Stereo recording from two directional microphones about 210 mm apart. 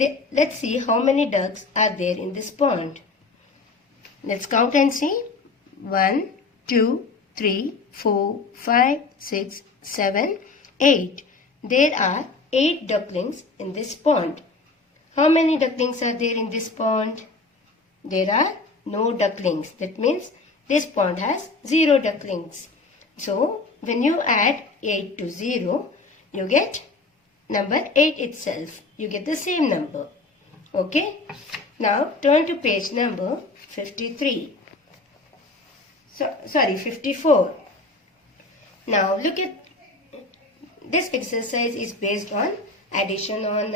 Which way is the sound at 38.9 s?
35° left (ahead or behind).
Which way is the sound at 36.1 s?
40° left (ahead or behind).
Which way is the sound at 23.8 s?
35° left (ahead or behind).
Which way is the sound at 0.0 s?
35° left (ahead or behind).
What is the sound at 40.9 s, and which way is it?
A woman's voice, 35° left (ahead or behind).